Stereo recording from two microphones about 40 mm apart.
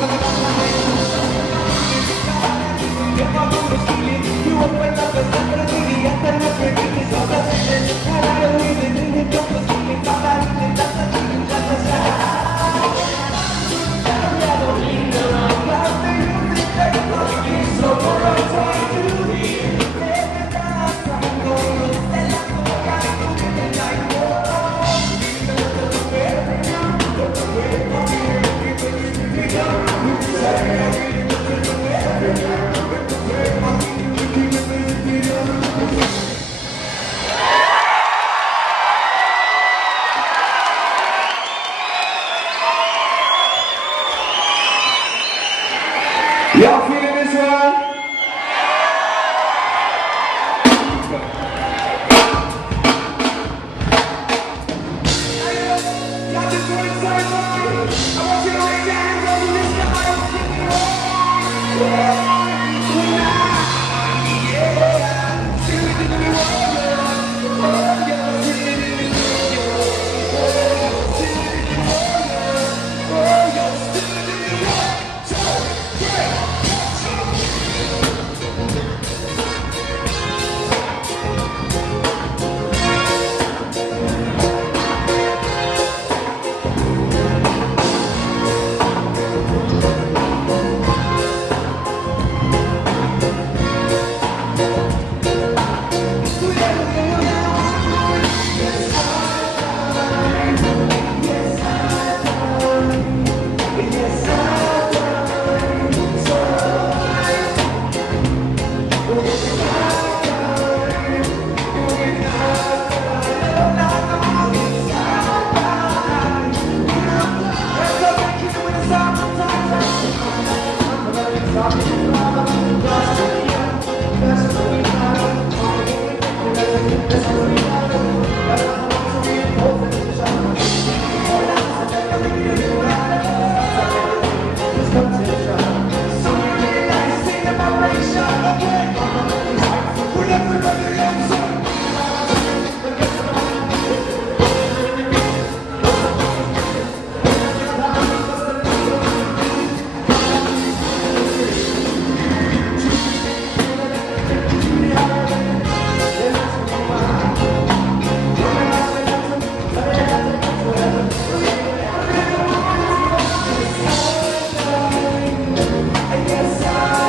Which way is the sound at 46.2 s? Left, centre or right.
Centre.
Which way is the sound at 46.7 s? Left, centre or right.
Centre.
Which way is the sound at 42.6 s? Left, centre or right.
Centre.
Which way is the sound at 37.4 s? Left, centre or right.
Centre.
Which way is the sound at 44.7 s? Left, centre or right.
Centre.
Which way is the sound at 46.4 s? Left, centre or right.
Right.